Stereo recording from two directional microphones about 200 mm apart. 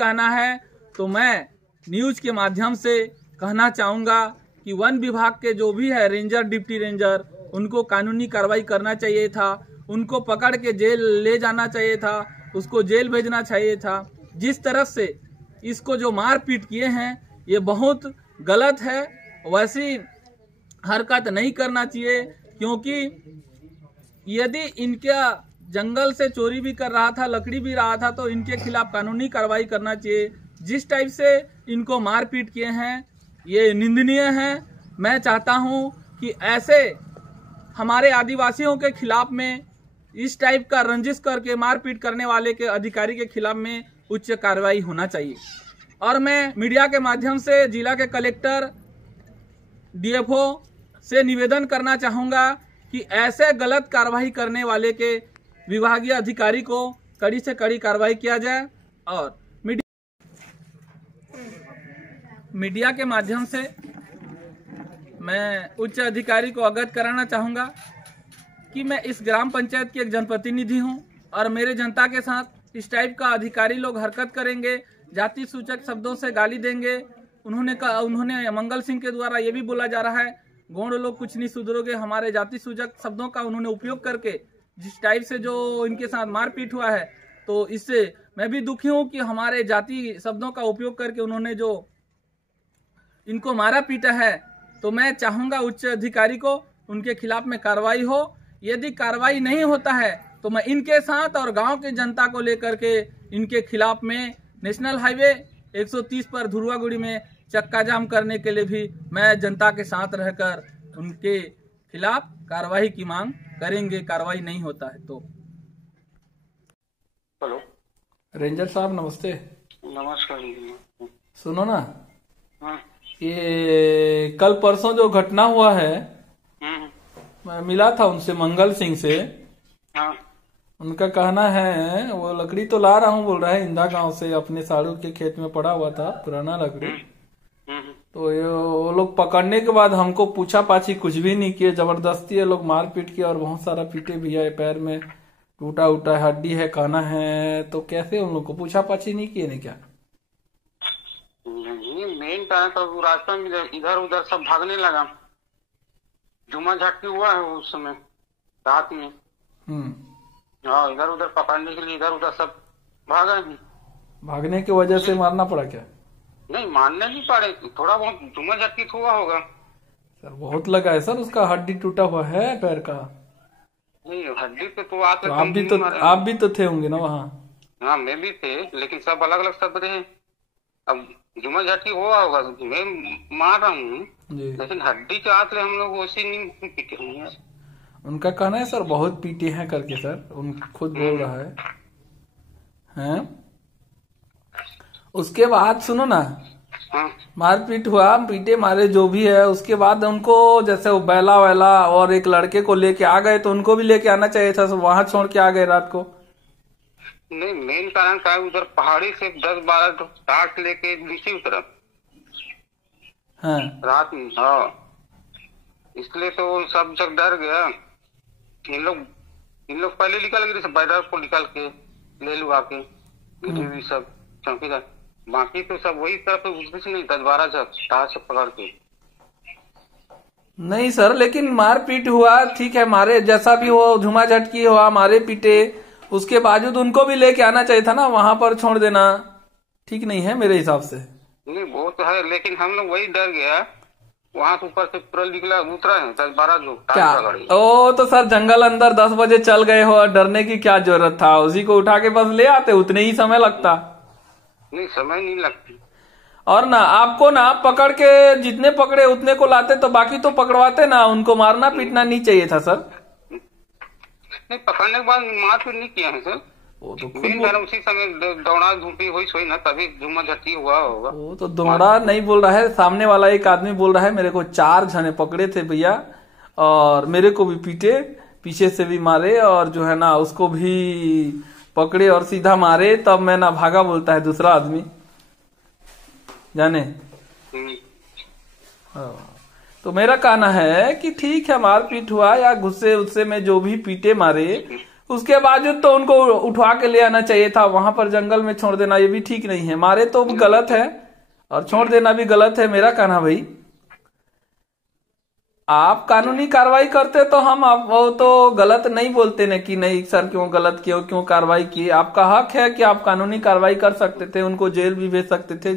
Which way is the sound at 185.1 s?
50° left (ahead or behind).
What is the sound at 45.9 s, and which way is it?
Speech, centre (ahead or behind).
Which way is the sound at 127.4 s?
10° left (ahead or behind).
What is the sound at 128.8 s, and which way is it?
Speech, 50° left (ahead or behind).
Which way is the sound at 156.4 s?
40° left (ahead or behind).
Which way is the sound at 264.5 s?
35° left (ahead or behind).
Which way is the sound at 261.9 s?
Centre (ahead or behind).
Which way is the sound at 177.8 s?
35° left (ahead or behind).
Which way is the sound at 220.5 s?
35° left (ahead or behind).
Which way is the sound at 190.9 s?
35° left (ahead or behind).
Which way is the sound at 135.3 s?
10° left (ahead or behind).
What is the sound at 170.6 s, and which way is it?
A man's voice, 10° left (ahead or behind).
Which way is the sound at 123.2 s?
10° left (ahead or behind).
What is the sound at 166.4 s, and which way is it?
A man's voice, 45° left (ahead or behind).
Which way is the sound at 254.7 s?
35° left (ahead or behind).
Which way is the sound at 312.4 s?
Centre (ahead or behind).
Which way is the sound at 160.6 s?
45° left (ahead or behind).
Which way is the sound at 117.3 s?
35° left (ahead or behind).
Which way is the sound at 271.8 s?
Centre (ahead or behind).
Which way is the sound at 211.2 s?
50° left (ahead or behind).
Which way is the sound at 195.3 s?
Centre (ahead or behind).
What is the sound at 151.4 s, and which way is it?
Speech, 45° left (ahead or behind).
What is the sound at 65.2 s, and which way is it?
Speech, centre (ahead or behind).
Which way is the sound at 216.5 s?
50° left (ahead or behind).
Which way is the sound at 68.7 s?
Centre (ahead or behind).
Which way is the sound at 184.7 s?
35° left (ahead or behind).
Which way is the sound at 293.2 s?
Centre (ahead or behind).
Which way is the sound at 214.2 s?
45° left (ahead or behind).